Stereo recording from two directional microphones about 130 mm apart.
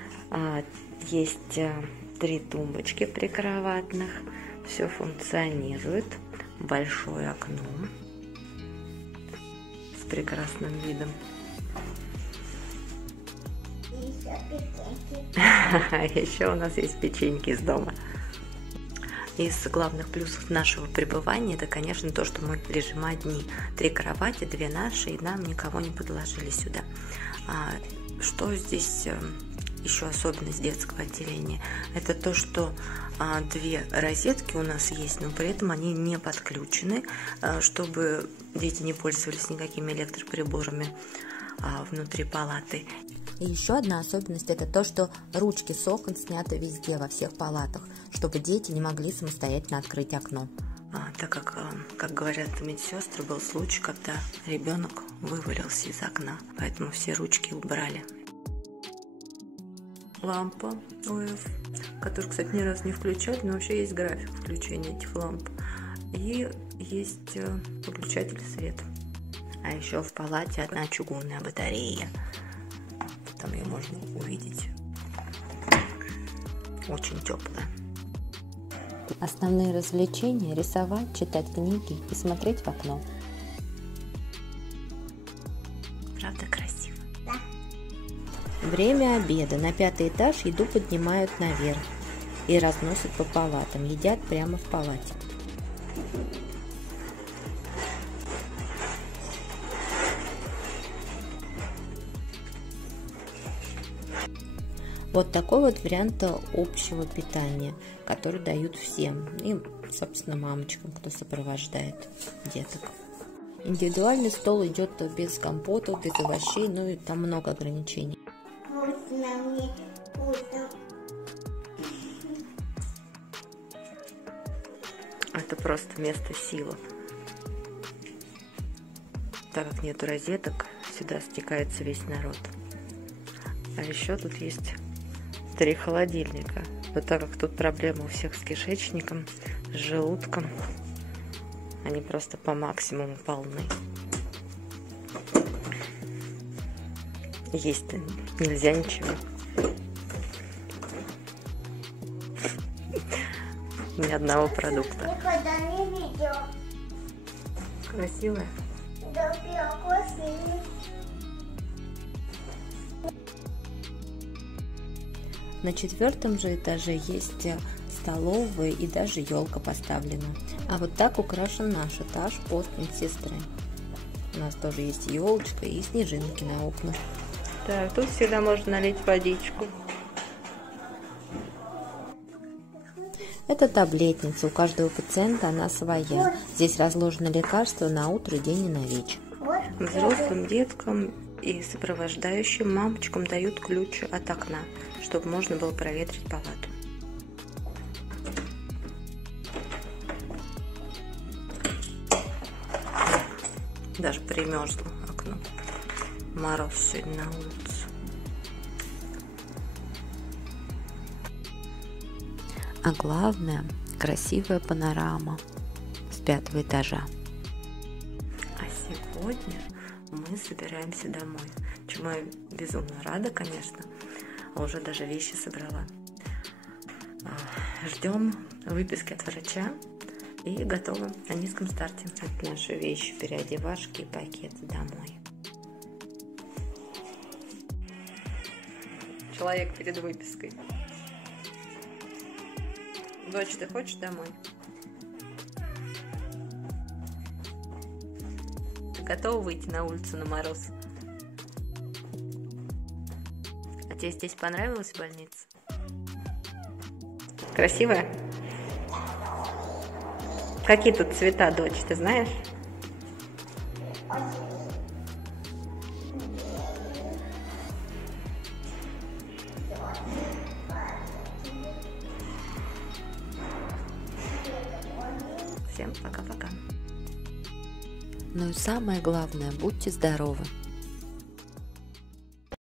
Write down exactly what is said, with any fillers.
Есть три тумбочки прикроватных. Все функционирует. Большое окно с прекрасным видом. Еще у нас есть печеньки из дома. Из главных плюсов нашего пребывания это, конечно, то, что мы лежим одни. Три кровати, две наши, и нам никого не подложили сюда. А что здесь еще особенность детского отделения? Это то, что а, две розетки у нас есть, но при этом они не подключены, а, чтобы дети не пользовались никакими электроприборами а, внутри палаты. И еще одна особенность – это то, что ручки с окон сняты везде, во всех палатах, чтобы дети не могли самостоятельно открыть окно. А, так как, как говорят медсестры, был случай, когда ребенок вывалился из окна, поэтому все ручки убрали. Лампа о эф, которую, кстати, ни разу не включали, но вообще есть график включения этих ламп. И есть выключатель света. А еще в палате одна чугунная батарея. Там ее можно увидеть. Очень теплая. Основные развлечения – рисовать, читать книги и смотреть в окно. Правда красиво? Да. Время обеда. На пятый этаж еду поднимают наверх и разносят по палатам. Едят прямо в палате. Вот такой вот вариант общего питания, который дают всем. И, собственно, мамочкам, кто сопровождает деток. Индивидуальный стол идет без компотов, без овощей, ну и там много ограничений. Вкусно мне, вкусно. Это просто место силы. Так как нету розеток, сюда стекается весь народ. А еще тут есть три холодильника. Но так как тут проблема у всех с кишечником, с желудком, они просто по максимуму полны. Есть-то нельзя ничего. Ни одного продукта. Никогда не видел. Красивая? Да, красивая. На четвертом же этаже есть столовая и даже елка поставлена. А вот так украшен наш этаж пост медсестры. У нас тоже есть елочка и снежинки на окнах. Так, тут всегда можно налить водичку. Это таблетница. У каждого пациента она своя. Здесь разложено лекарство на утро, день и на вечер. Взрослым деткам и сопровождающим мамочкам дают ключ от окна, чтобы можно было проветрить палату. Даже примерзло окно. Мороз сегодня на улице. А главное, красивая панорама с пятого этажа. А сегодня мы собираемся домой, чему я безумно рада, конечно. Уже даже вещи собрала. Ждем выписки от врача и готовы на низком старте. Это наши вещи, переодевашки и пакеты домой. Человек перед выпиской. Дочь, ты хочешь домой? Ты готова выйти на улицу на мороз? А тебе здесь понравилась больница? Красивая? Какие тут цвета, дочь, ты знаешь? Всем пока-пока. Ну и самое главное, будьте здоровы.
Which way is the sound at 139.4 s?
10° left (ahead or behind).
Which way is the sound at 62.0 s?
Centre (ahead or behind).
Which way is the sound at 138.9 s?
20° left (ahead or behind).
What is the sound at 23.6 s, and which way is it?
Speech, 5° left (ahead or behind).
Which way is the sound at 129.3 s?
Centre (ahead or behind).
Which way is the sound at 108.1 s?
50° left (ahead or behind).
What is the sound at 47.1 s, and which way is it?
Speech, 35° left (ahead or behind).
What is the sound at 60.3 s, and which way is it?
Speech, 5° right (ahead or behind).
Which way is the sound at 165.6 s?
50° left (ahead or behind).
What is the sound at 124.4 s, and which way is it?
Music, centre (ahead or behind).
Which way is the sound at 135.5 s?
Centre (ahead or behind).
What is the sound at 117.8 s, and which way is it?
Speech, 45° left (ahead or behind).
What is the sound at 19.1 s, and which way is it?
Music, 5° left (ahead or behind).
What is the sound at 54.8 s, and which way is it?
Speech, 5° right (ahead or behind).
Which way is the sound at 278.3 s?
Centre (ahead or behind).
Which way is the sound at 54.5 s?
15° left (ahead or behind).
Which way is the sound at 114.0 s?
50° left (ahead or behind).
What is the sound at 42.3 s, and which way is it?
Speech, 5° left (ahead or behind).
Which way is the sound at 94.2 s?
45° left (ahead or behind).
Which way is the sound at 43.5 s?
35° left (ahead or behind).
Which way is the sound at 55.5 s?
10° left (ahead or behind).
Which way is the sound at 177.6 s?
Centre (ahead or behind).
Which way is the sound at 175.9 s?
80° left.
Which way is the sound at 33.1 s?
Centre (ahead or behind).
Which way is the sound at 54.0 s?
5° left (ahead or behind).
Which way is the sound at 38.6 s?
15° left (ahead or behind).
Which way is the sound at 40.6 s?
20° left (ahead or behind).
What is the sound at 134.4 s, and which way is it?
Speech, 10° left (ahead or behind).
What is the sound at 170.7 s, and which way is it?
Speech, 45° left (ahead or behind).